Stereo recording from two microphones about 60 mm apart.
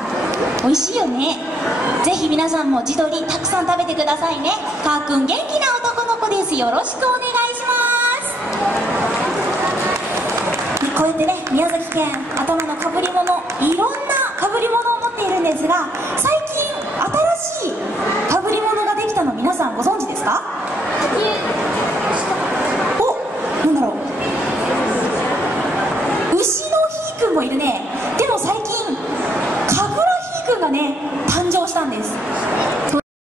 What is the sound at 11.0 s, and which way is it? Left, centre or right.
A woman's voice, right.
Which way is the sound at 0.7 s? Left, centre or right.
Centre.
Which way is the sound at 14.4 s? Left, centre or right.
Right.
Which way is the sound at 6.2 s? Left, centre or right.
Centre.